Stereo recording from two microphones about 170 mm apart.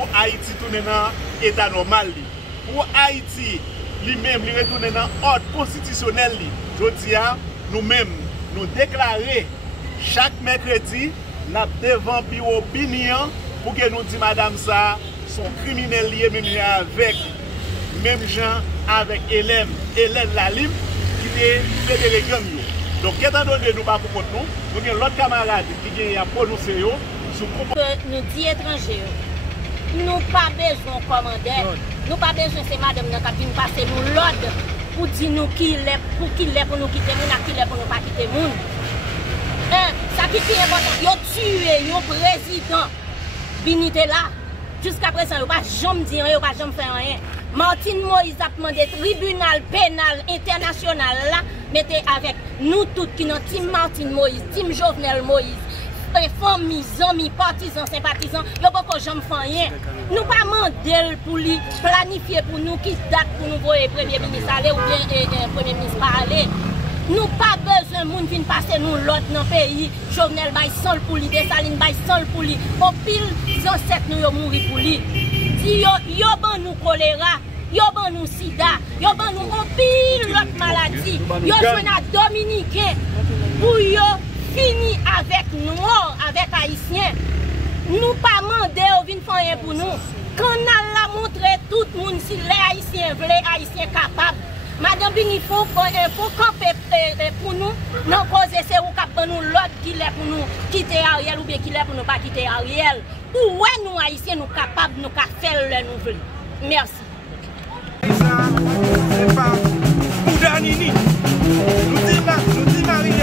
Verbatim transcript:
Haïti tourne dans état normal. Pour Haïti lui-même lui retourner dans ordre constitutionnel. Jodi a nous-mêmes nous déclarer chaque mercredi n'a devant bureau opinion pour que nous dit madame ça son criminel lié même avec même gens avec Hélène Hélène Lalim qui est fédéré gang yo. Donc étant donné nous pas pour compte nous, nous avons l'autre camarade qui vient à prononcer yo sur nous dit étrangers. Nous pas besoin de commander, nous pas besoin de madame qui vient passer nous l'ordre pour dire nous qui est pour qui est pour nous quitter moun, qui est pour nous pas quitter moun. Hein, ça qui est important, yo tué un président binité là. Jusqu'à présent, yo pas jamais dire, yo pas jamais faire rien. Martine Moïse a demandé tribunal pénal international là, mettez avec nous tous qui dans team Martine Moïse, team Jovenel Moïse. Familles, amis, partisans, sympathisants, il n'y a pas que j'en fais rien. Nous pas demander pour lui planifier pour nous qui date pour nous voir le Premier ministre aller ou bien le Premier ministre parler. Nous pas besoin de monde qui passer nous l'autre dans le pays. Jovenel Baye seul pour lui, Dessalines Baye seul pour lui. Au pile, ancêtres nous ont mouru pour lui. Si yo yo ban nous choléra, yo ban nous sida, yo ban nous au pile l'autre maladie. Yo joué à Dominicain pour yo fini avec nous, avec Haïtiens. Nous pas demander au vin faire rien pour nous. Quand on a montré tout le monde si les Haïtiens veulent, Haïtiens capables. Madame Bini, il faut camper pour nous. Non, cause c'est où cap nous l'autre qui est pour nous quitter Ariel ou bien qui est pour nous pas quitter Ariel. Où est nous Haïtiens nous capables nous faire le nous voulons. Merci. C'est pas Oudanini. Nous disons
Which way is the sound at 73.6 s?
10° left (ahead or behind).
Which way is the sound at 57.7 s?
5° left (ahead or behind).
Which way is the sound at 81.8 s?
15° left (ahead or behind).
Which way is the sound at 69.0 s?
15° left (ahead or behind).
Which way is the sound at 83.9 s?
10° left (ahead or behind).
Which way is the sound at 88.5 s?
10° left (ahead or behind).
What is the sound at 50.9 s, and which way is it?
Speech, 5° left (ahead or behind).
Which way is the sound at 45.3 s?
10° left (ahead or behind).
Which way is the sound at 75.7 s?
5° left (ahead or behind).